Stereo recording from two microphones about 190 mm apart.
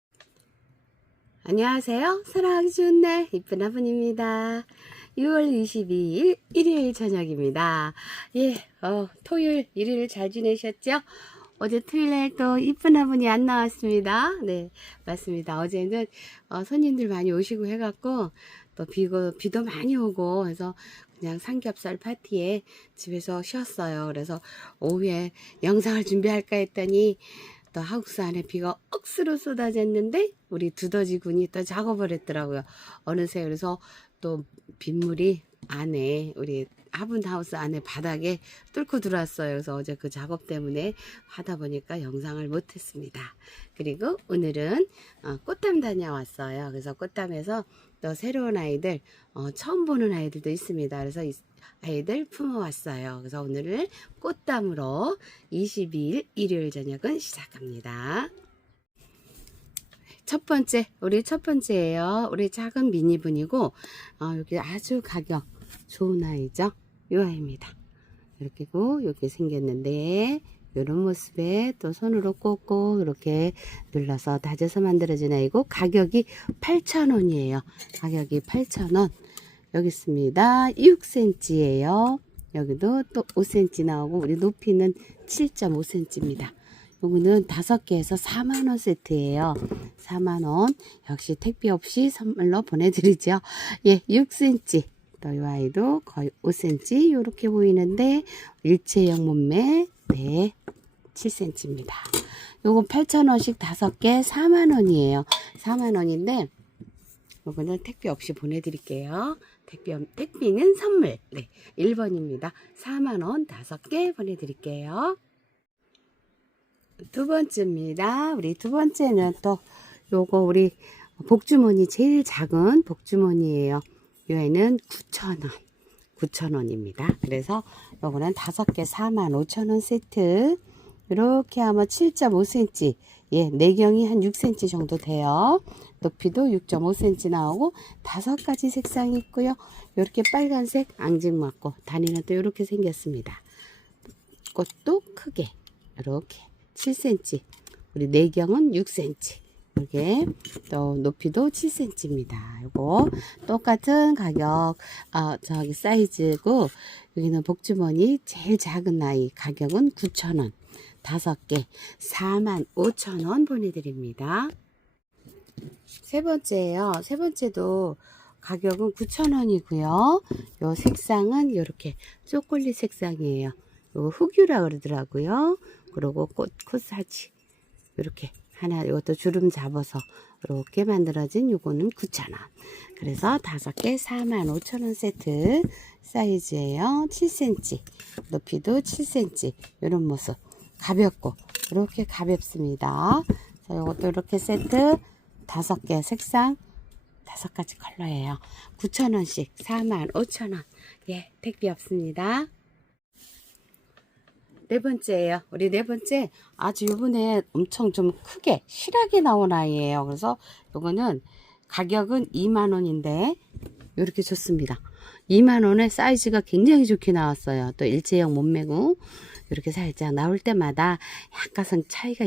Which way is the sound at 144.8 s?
20° right (ahead or behind).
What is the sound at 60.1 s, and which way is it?
Speech, centre (ahead or behind).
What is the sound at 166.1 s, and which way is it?
Speech, 15° right (ahead or behind).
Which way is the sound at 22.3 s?
5° right (ahead or behind).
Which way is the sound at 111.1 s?
5° right (ahead or behind).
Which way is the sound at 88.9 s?
15° right (ahead or behind).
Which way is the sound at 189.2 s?
20° right (ahead or behind).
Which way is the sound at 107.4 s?
5° right (ahead or behind).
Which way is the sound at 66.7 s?
10° right (ahead or behind).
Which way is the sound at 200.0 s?
5° right (ahead or behind).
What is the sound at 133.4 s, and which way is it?
A woman's voice, 15° right (ahead or behind).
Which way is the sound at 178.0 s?
10° right (ahead or behind).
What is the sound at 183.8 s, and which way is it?
Speech, centre (ahead or behind).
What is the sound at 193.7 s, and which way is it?
Speech, 10° right (ahead or behind).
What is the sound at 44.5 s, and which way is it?
Speech, centre (ahead or behind).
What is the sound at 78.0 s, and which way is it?
Speech, 20° right (ahead or behind).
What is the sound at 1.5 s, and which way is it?
A woman's voice, 5° right (ahead or behind).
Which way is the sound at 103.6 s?
25° right (ahead or behind).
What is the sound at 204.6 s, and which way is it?
Speech, 5° right (ahead or behind).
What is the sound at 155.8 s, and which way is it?
Speech, 30° right (ahead or behind).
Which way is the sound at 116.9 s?
10° right (ahead or behind).